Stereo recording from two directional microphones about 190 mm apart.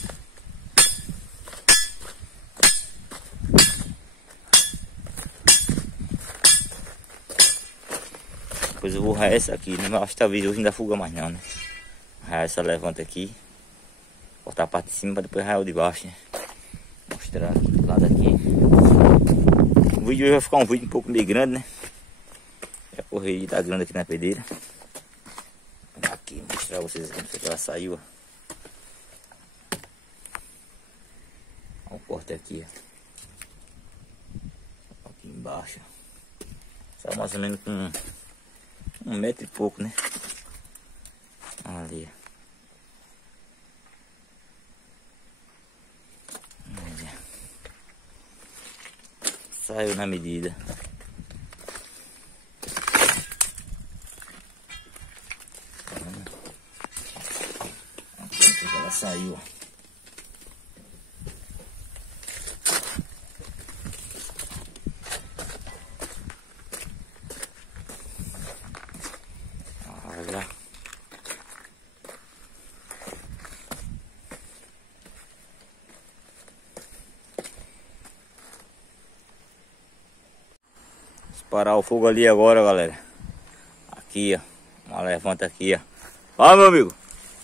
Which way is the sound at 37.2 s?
20° left (ahead or behind).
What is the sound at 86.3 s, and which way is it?
Speech, 5° left (ahead or behind).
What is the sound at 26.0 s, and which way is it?
Speech, 5° left (ahead or behind).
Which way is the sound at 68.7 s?
Centre (ahead or behind).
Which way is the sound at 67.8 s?
10° left (ahead or behind).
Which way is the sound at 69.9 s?
10° left (ahead or behind).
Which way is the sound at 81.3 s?
Centre (ahead or behind).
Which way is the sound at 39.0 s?
5° left (ahead or behind).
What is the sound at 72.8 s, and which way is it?
Walk, 10° left (ahead or behind).